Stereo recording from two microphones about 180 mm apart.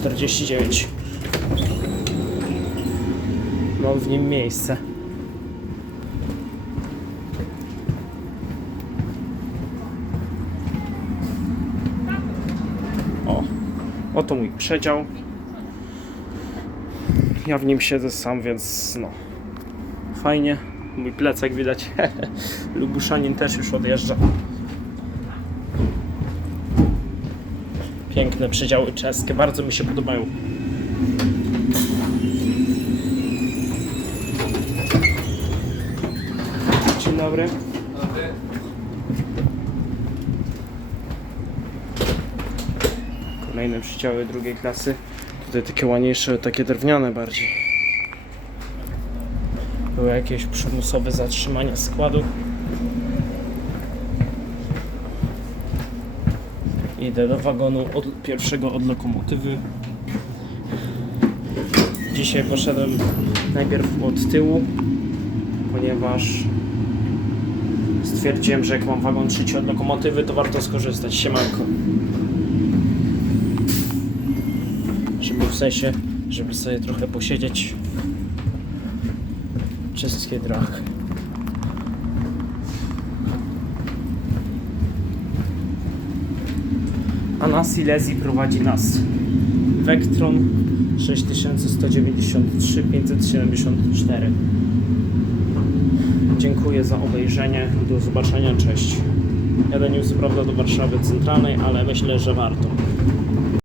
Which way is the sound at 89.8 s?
30° right (ahead or behind).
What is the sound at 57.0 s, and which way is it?
Speech, 40° right (ahead or behind).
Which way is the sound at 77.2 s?
35° right (ahead or behind).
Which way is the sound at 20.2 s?
15° right (ahead or behind).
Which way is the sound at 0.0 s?
30° right (ahead or behind).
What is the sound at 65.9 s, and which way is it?
Speech, 10° right (ahead or behind).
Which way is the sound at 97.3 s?
10° right (ahead or behind).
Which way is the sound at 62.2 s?
40° right (ahead or behind).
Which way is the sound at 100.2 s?
25° right (ahead or behind).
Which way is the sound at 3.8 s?
20° right (ahead or behind).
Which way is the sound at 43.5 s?
10° right (ahead or behind).